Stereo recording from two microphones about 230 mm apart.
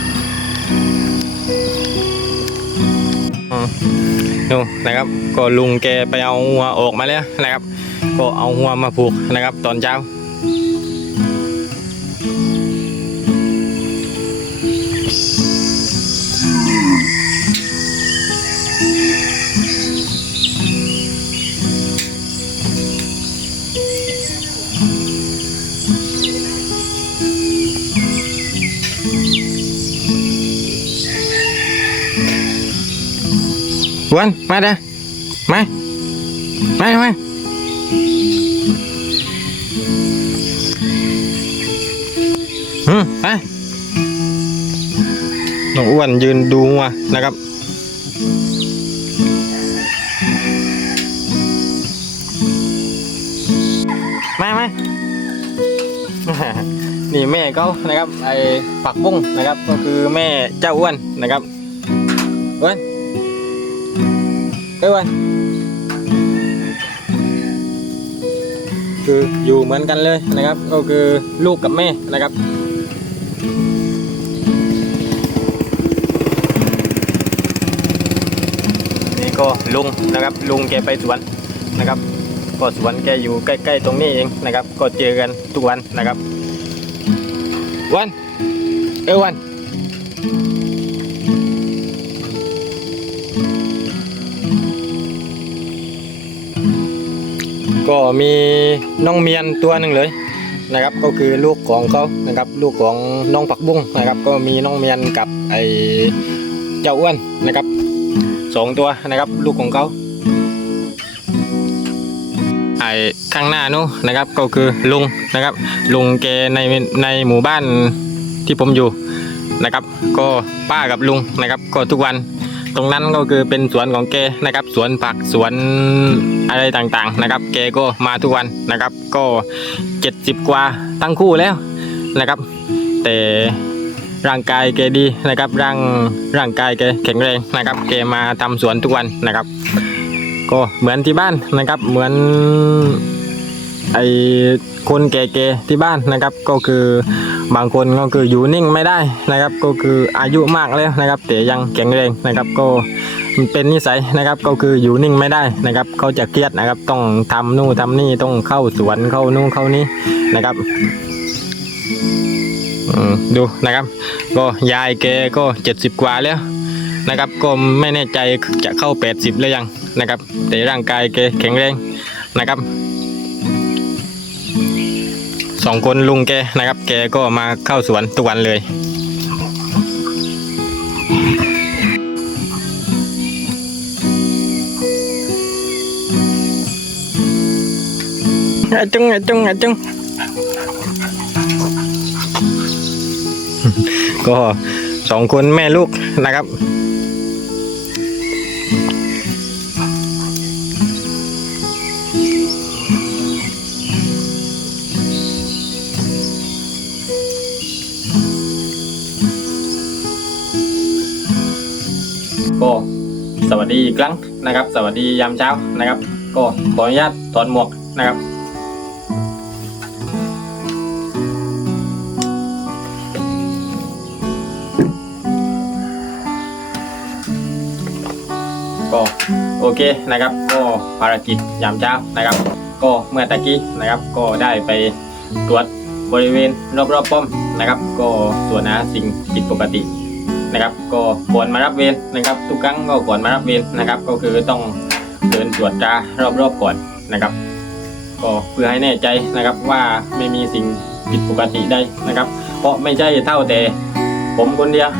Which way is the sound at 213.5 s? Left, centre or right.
Centre.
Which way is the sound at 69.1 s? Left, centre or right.
Right.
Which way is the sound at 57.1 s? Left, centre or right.
Centre.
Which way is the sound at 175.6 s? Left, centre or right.
Centre.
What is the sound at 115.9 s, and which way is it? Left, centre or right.
Speech, centre.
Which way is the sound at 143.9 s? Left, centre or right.
Centre.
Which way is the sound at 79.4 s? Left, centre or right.
Centre.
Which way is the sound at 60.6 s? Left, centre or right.
Centre.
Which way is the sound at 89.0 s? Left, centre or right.
Right.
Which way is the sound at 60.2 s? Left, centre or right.
Centre.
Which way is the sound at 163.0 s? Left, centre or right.
Centre.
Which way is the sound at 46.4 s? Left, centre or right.
Centre.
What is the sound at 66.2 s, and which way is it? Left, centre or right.
Music, left.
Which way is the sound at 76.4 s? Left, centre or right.
Centre.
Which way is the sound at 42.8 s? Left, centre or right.
Centre.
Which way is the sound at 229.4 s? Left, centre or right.
Centre.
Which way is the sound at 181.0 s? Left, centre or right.
Left.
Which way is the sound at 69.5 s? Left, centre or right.
Right.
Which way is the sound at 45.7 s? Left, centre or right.
Centre.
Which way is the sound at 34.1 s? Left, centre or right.
Centre.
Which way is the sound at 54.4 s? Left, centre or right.
Centre.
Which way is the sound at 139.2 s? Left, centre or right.
Centre.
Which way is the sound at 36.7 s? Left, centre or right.
Centre.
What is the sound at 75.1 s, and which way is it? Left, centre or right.
Music, left.